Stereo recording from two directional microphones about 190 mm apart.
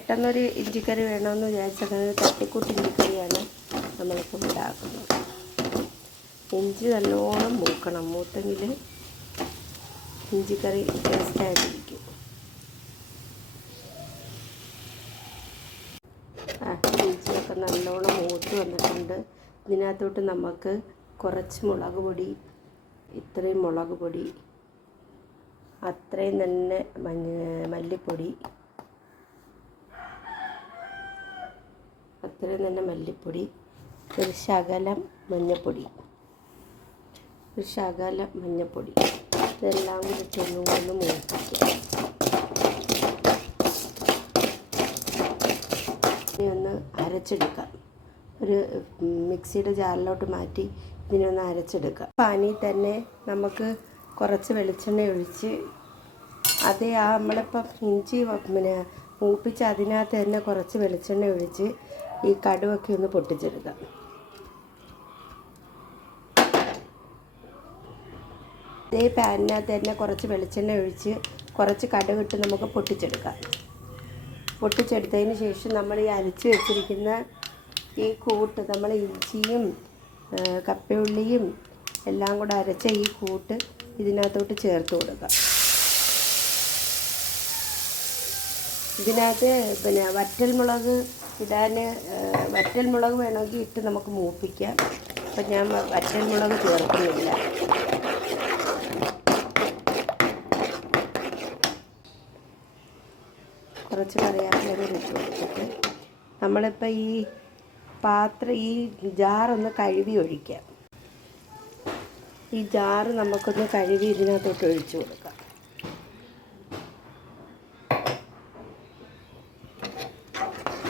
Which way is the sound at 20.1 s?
10° left (ahead or behind).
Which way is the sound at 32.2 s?
25° left (ahead or behind).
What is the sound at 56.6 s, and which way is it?
Speech, 20° left (ahead or behind).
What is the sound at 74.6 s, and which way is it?
Speech, 20° left (ahead or behind).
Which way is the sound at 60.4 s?
20° left (ahead or behind).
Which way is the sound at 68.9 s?
20° left (ahead or behind).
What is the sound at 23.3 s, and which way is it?
Speech, 20° left (ahead or behind).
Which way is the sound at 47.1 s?
15° left (ahead or behind).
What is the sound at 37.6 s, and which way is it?
Speech, 20° left (ahead or behind).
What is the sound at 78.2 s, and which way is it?
Speech, 15° left (ahead or behind).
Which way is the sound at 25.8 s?
10° left (ahead or behind).